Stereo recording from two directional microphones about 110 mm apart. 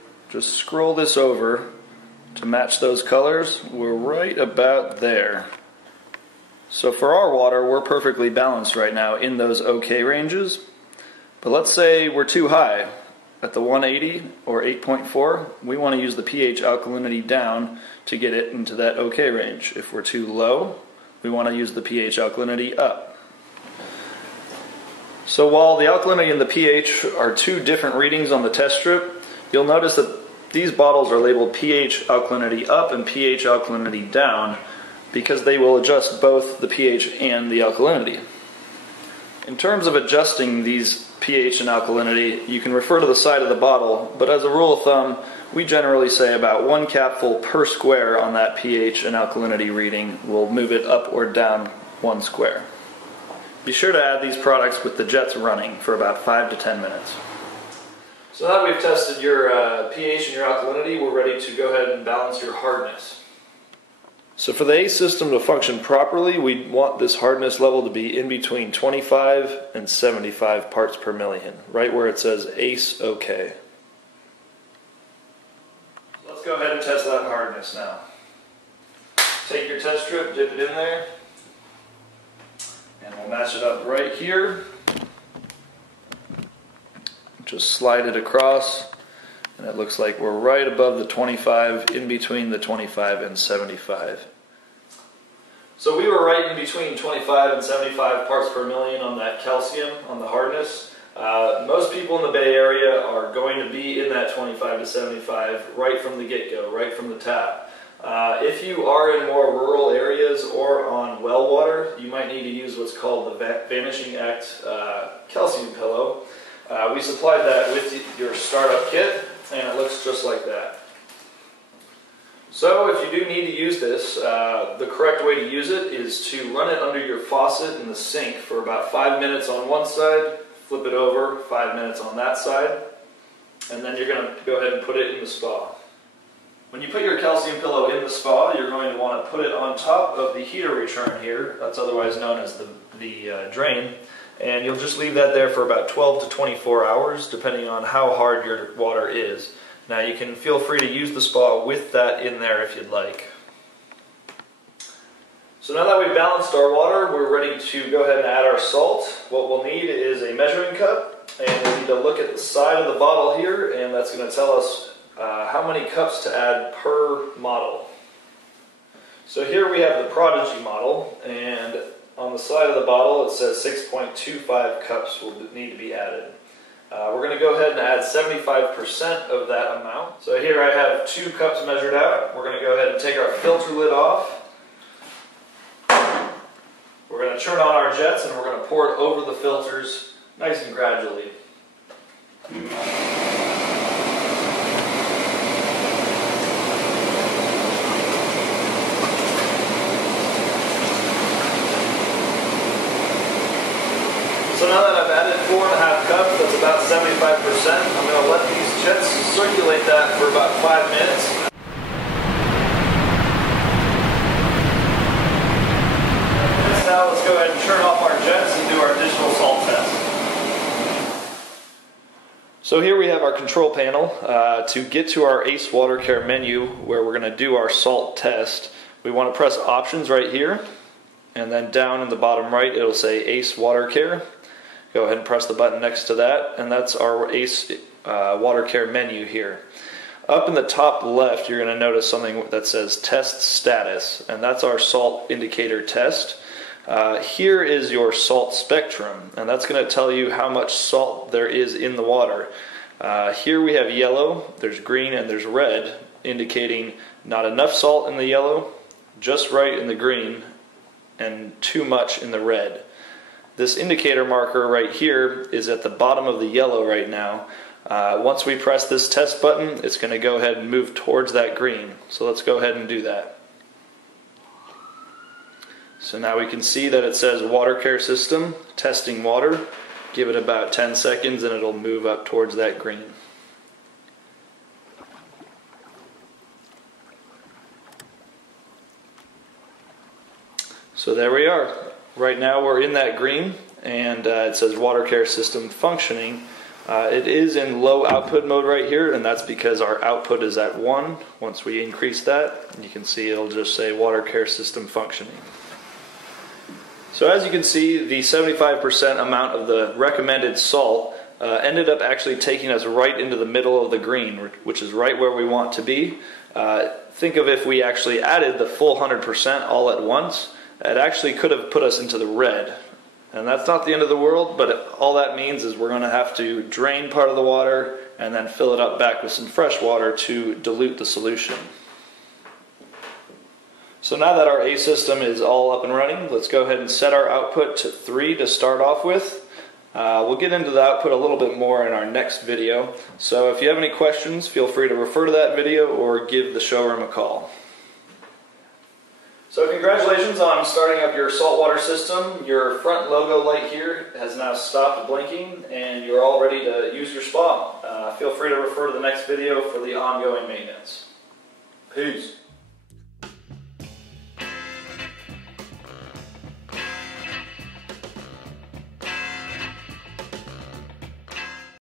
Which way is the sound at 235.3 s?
25° right (ahead or behind).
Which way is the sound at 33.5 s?
30° left (ahead or behind).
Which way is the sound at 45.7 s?
30° left (ahead or behind).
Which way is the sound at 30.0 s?
35° left (ahead or behind).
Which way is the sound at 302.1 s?
20° right (ahead or behind).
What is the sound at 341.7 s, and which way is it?
Speech, 25° right (ahead or behind).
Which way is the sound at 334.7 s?
15° right (ahead or behind).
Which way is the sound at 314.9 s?
20° right (ahead or behind).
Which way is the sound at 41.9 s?
30° left (ahead or behind).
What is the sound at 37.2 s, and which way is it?
Speech, 30° left (ahead or behind).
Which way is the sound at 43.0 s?
15° left (ahead or behind).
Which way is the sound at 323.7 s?
15° right (ahead or behind).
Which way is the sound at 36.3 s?
15° left (ahead or behind).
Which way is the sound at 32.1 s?
35° left (ahead or behind).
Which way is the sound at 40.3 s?
30° left (ahead or behind).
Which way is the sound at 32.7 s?
15° left (ahead or behind).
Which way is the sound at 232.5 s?
15° right (ahead or behind).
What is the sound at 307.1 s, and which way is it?
Speech, 15° right (ahead or behind).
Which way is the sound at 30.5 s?
15° left (ahead or behind).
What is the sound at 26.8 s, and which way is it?
Speech, 15° left (ahead or behind).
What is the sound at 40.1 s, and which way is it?
Speech, 15° left (ahead or behind).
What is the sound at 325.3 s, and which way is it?
Speech, 15° right (ahead or behind).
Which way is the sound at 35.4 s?
35° left (ahead or behind).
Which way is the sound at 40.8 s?
15° left (ahead or behind).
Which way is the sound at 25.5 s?
15° left (ahead or behind).